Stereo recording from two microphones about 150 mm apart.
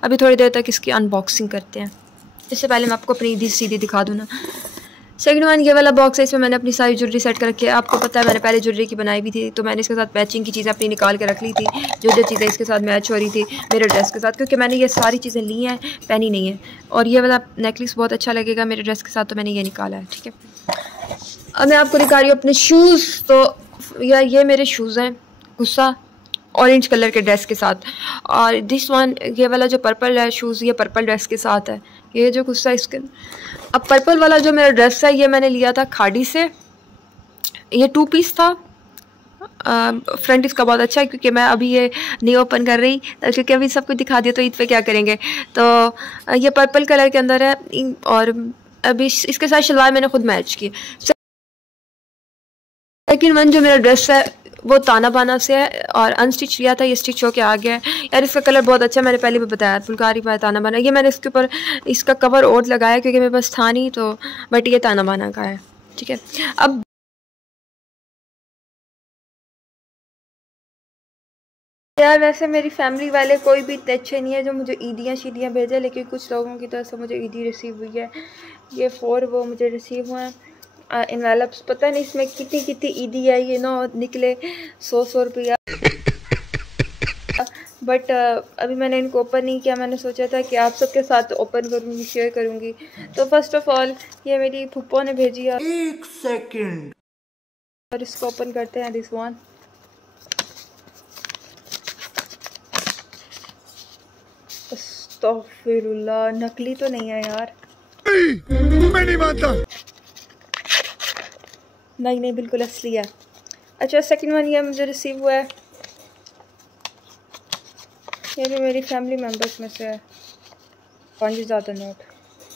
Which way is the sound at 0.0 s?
5° left (ahead or behind).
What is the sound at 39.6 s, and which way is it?
A woman's voice, 5° right (ahead or behind).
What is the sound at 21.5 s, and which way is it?
A woman's voice, 10° left (ahead or behind).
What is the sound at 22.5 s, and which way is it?
Speech, 35° left (ahead or behind).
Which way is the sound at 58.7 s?
10° right (ahead or behind).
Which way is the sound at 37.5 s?
5° right (ahead or behind).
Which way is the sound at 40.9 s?
10° right (ahead or behind).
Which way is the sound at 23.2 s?
15° left (ahead or behind).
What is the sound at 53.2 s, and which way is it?
A woman's voice, 10° left (ahead or behind).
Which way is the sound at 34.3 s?
5° right (ahead or behind).